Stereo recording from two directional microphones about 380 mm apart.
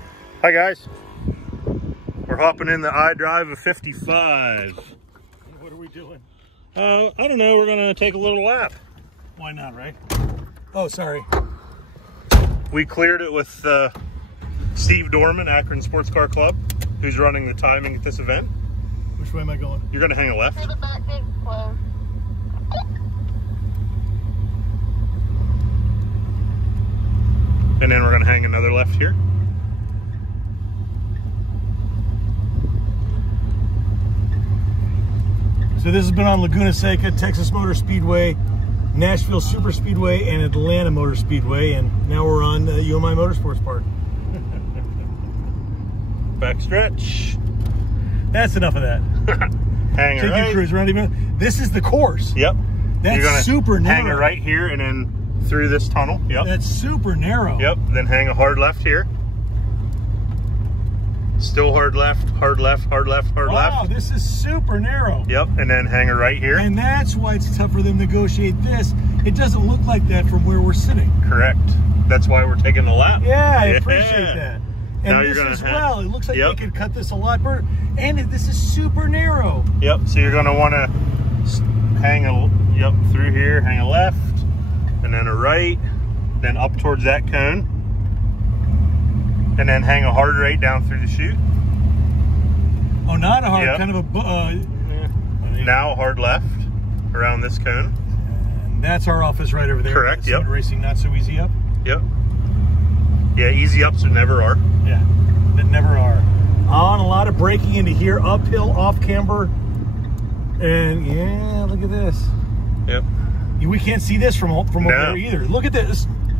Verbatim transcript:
Hi guys, we're hopping in the iDrive of fifty-five. What are we doing? Uh, I don't know, we're gonna take a little lap. Why not, right? Oh, sorry. We cleared it with uh, Steve Dorman, Akron Sports Car Club, who's running the timing at this event. Which way am I going? You're gonna hang a left. The back gate's closed. And then we're gonna hang another left here. So this has been on Laguna Seca, Texas Motor Speedway, Nashville Super Speedway, and Atlanta Motor Speedway, and now we're on uh, U M I Motorsports Park. Back stretch. That's enough of that. Hang it right. Cruise around even. This is the course. Yep. That's You're gonna super narrow. Hang it right here and then through this tunnel. Yep. That's super narrow. Yep. Then hang a hard left here. Still hard left, hard left, hard left, hard wow, left. Wow, this is super narrow. Yep, and then hang it right here. And that's why it's tough for them to negotiate this. It doesn't look like that from where we're sitting. Correct. That's why we're taking a lap. Yeah, I yeah. appreciate that. And now this you're gonna as well, it looks like yep. they could cut this a lot better. And this is super narrow. Yep, so you're gonna wanna hang a, yep, through here, hang a left, and then a right, then up towards that cone. And then hang a hard right down through the chute. Oh, not a hard, yep. kind of a... Uh, yeah. Now a hard left around this cone. And that's our office right over there. Correct, yep. Racing not so easy up. Yep. Yeah, easy ups never are. Yeah, that never are. On a lot of braking into here, uphill, off camber. And yeah, look at this. Yep. We can't see this from, from no. over there either. Look at this.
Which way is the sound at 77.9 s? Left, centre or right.
Left.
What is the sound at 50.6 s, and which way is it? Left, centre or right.
Speech, left.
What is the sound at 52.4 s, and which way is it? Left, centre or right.
Speech, centre.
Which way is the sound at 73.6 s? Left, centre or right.
Left.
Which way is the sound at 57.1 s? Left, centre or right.
Left.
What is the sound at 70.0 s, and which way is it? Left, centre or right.
Speech, left.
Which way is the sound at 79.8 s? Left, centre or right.
Centre.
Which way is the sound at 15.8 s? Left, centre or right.
Left.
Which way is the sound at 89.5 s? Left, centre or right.
Centre.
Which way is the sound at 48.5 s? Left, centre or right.
Left.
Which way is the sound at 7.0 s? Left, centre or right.
Centre.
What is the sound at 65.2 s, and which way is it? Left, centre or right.
Speech, centre.